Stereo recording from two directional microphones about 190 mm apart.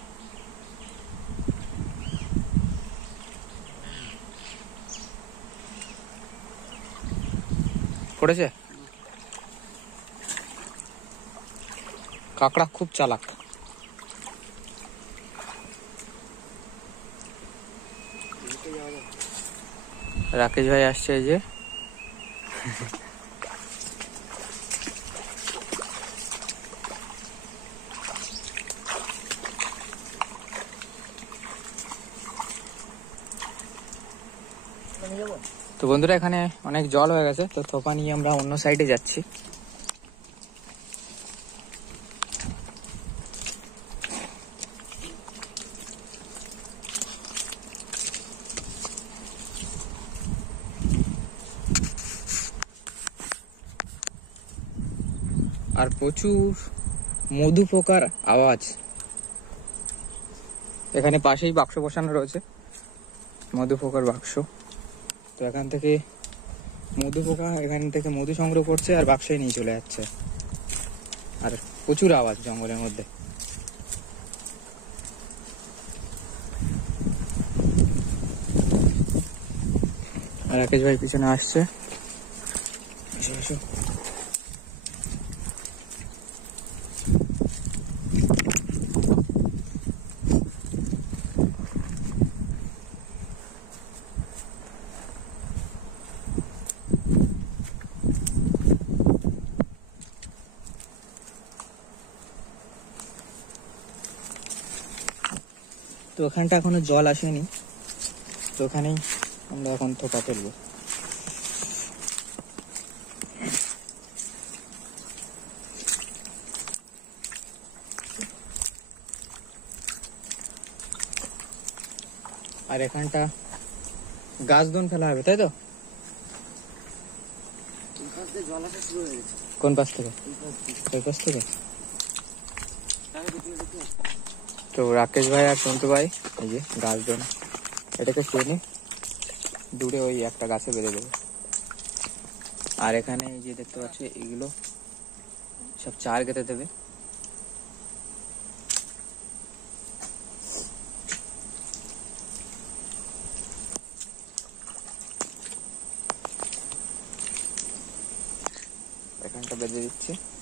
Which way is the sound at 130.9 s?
40° left (ahead or behind).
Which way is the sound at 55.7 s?
55° left (ahead or behind).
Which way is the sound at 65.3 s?
45° left (ahead or behind).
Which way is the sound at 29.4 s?
30° right (ahead or behind).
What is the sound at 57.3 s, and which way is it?
Speech, 45° left (ahead or behind).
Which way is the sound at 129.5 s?
25° left (ahead or behind).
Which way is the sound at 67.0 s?
35° left (ahead or behind).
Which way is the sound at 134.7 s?
10° left (ahead or behind).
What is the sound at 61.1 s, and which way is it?
A man's voice, 30° left (ahead or behind).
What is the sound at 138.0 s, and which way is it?
Speech, 20° left (ahead or behind).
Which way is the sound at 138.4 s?
25° left (ahead or behind).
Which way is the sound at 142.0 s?
50° right (ahead or behind).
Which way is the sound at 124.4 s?
50° left (ahead or behind).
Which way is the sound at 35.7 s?
5° left (ahead or behind).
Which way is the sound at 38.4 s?
20° left (ahead or behind).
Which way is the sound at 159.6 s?
10° left (ahead or behind).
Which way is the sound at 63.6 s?
5° left (ahead or behind).